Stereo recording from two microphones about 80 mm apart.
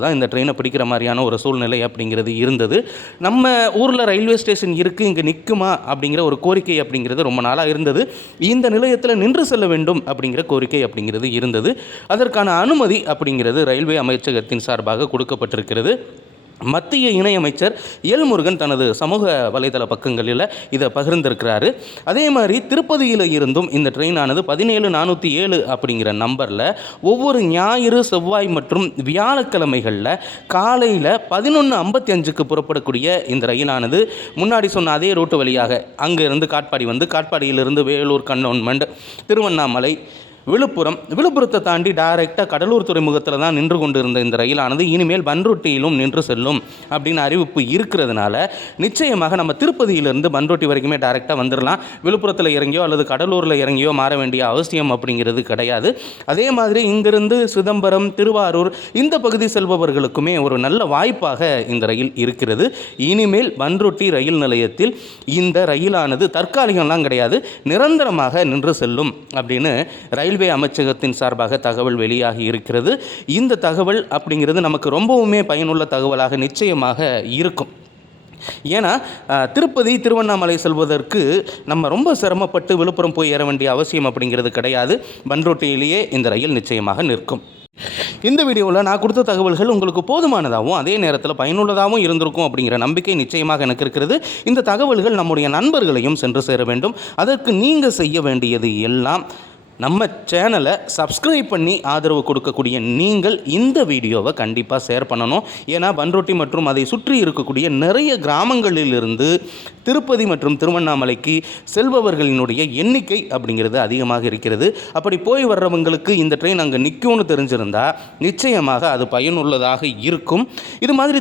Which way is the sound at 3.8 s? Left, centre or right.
Centre.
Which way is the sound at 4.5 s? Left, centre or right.
Left.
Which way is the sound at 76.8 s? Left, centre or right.
Left.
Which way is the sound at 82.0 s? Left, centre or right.
Left.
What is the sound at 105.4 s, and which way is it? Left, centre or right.
A man's voice, left.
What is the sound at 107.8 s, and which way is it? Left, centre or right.
A man's voice, left.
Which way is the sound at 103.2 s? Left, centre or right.
Left.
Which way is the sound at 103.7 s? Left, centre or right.
Left.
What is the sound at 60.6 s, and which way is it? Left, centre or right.
A man's voice, left.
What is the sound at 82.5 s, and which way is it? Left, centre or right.
A man's voice, left.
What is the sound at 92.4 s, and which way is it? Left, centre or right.
A man's voice, left.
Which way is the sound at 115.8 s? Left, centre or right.
Left.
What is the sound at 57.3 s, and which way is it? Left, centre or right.
A man's voice, left.